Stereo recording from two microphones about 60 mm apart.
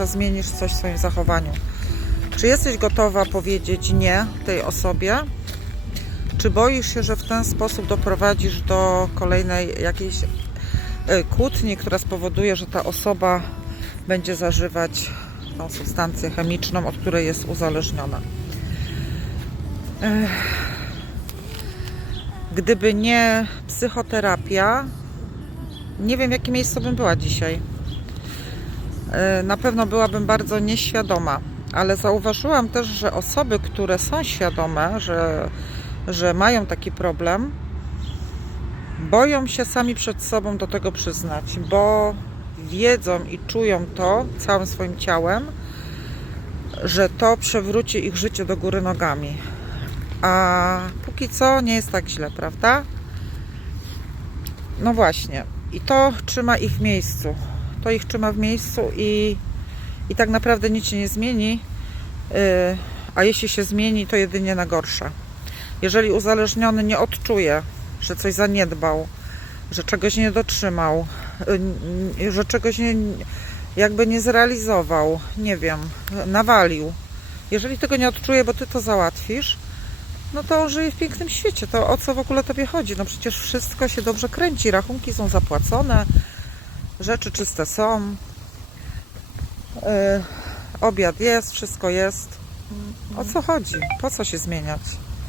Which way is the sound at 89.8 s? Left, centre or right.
Left.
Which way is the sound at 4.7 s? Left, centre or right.
Left.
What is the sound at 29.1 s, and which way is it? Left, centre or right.
Speech, left.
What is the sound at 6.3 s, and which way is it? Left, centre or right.
Speech, left.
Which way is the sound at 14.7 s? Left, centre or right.
Left.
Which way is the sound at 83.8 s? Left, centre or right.
Left.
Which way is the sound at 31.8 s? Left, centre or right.
Left.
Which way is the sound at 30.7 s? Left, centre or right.
Centre.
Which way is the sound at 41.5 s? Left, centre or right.
Left.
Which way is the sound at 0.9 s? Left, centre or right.
Left.